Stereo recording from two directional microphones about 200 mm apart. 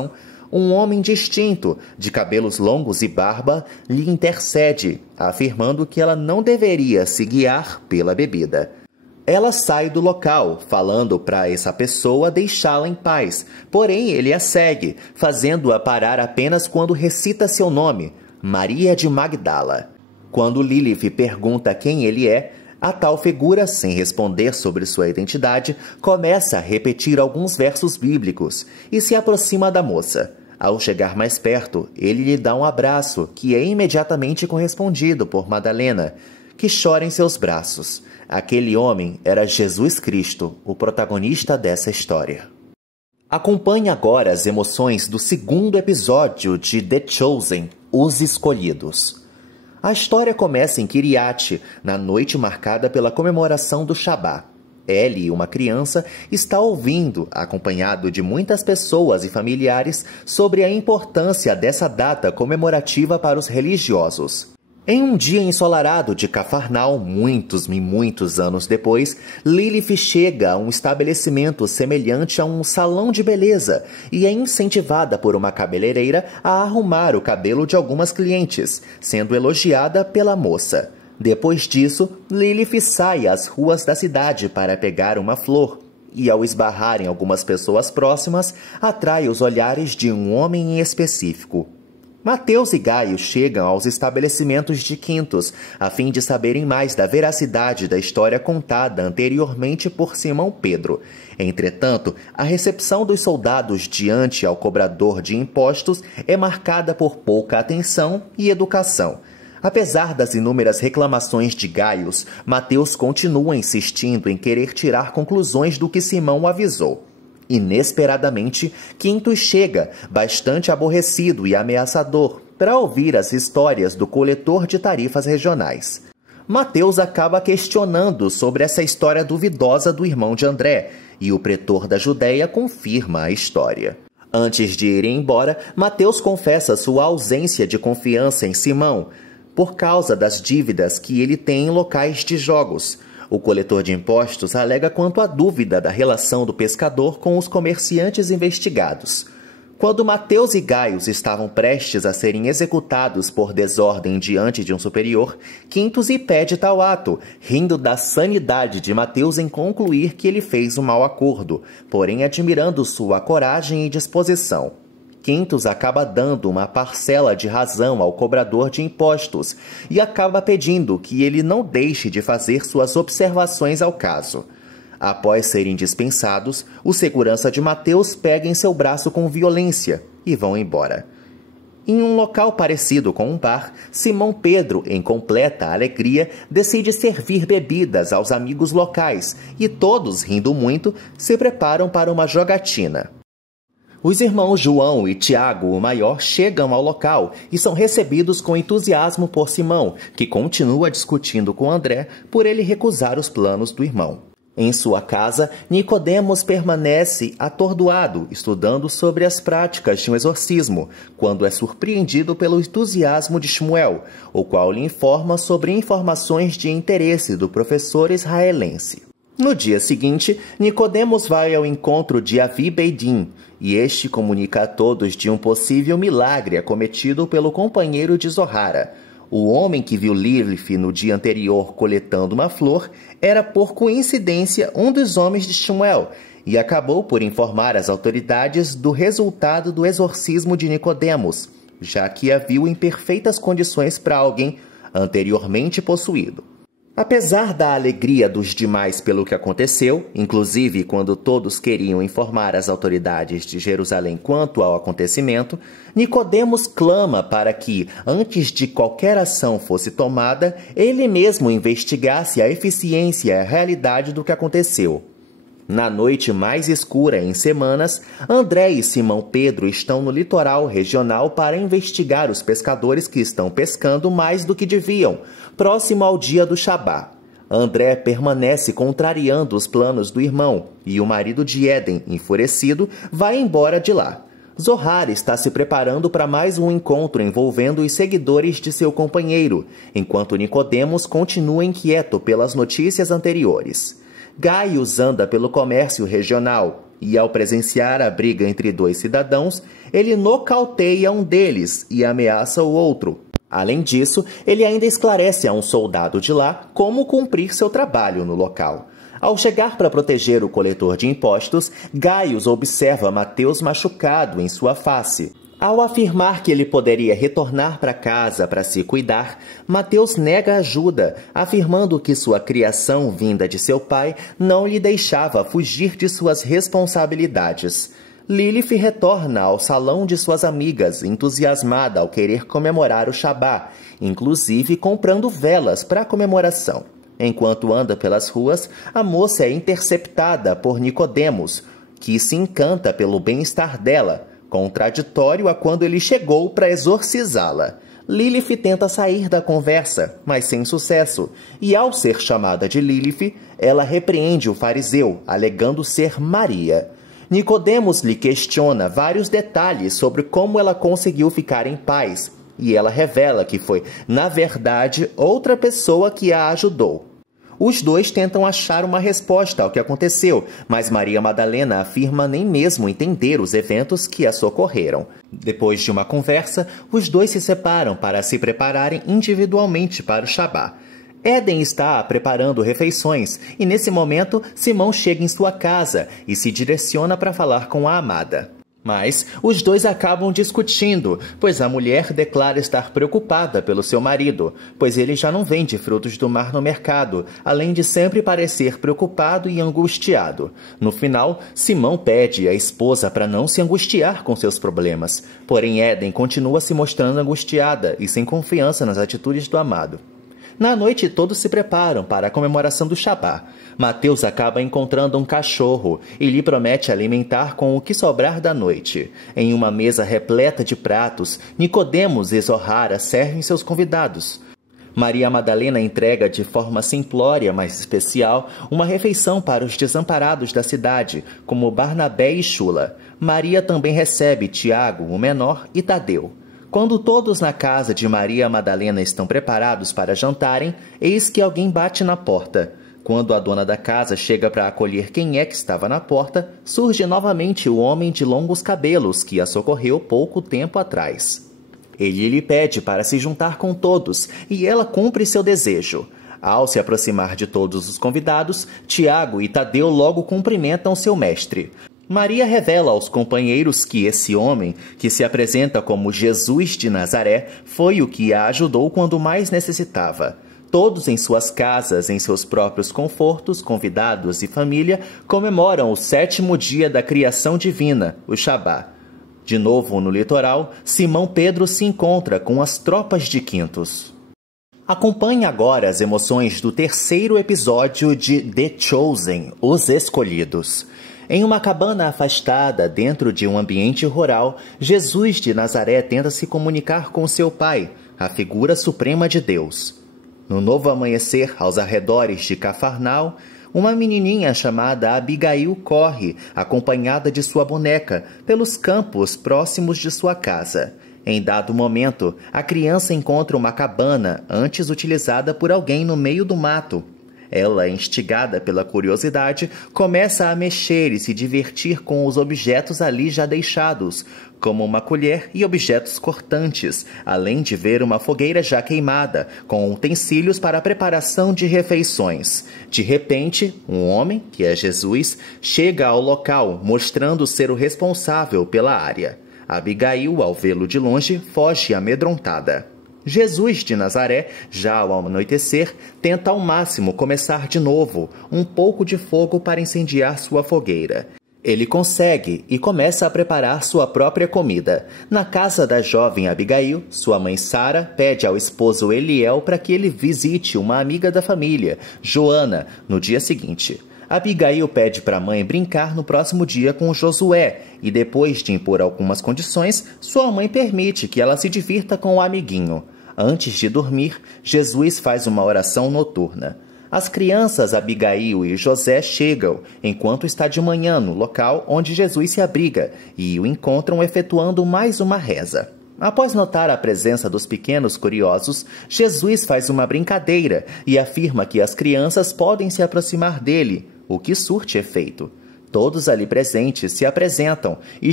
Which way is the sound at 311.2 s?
35° left (ahead or behind).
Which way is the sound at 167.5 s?
35° left (ahead or behind).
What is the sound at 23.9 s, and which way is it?
Speech, 40° left (ahead or behind).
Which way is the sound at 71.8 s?
40° left (ahead or behind).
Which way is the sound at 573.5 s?
35° left (ahead or behind).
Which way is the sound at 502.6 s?
45° left (ahead or behind).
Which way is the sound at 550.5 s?
45° left (ahead or behind).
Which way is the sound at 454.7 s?
35° left (ahead or behind).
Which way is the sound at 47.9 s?
30° left (ahead or behind).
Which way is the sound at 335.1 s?
35° left (ahead or behind).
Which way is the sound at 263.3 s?
40° left (ahead or behind).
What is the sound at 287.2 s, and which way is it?
Speech, 40° left (ahead or behind).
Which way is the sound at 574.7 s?
35° left (ahead or behind).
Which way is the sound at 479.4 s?
40° left (ahead or behind).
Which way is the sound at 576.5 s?
35° left (ahead or behind).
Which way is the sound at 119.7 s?
40° left (ahead or behind).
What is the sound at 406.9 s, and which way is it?
Speech, 35° left (ahead or behind).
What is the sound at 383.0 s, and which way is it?
Speech, 40° left (ahead or behind).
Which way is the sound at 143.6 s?
40° left (ahead or behind).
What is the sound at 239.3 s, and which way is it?
Speech, 45° left (ahead or behind).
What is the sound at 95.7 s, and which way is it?
Speech, 40° left (ahead or behind).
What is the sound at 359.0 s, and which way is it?
Speech, 40° left (ahead or behind).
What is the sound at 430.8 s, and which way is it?
A man's voice, 45° left (ahead or behind).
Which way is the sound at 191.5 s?
40° left (ahead or behind).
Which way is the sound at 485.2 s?
35° left (ahead or behind).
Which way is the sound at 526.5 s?
45° left (ahead or behind).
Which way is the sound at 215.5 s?
40° left (ahead or behind).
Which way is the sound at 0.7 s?
35° left (ahead or behind).